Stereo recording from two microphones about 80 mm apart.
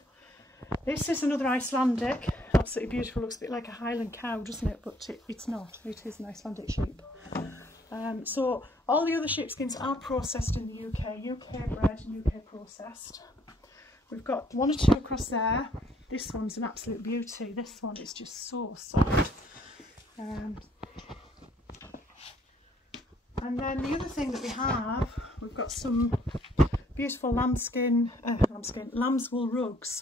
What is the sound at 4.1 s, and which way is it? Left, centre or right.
A woman's voice, left.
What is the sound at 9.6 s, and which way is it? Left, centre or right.
Speech, left.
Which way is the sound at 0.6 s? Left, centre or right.
Left.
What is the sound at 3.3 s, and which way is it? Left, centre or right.
Speech, left.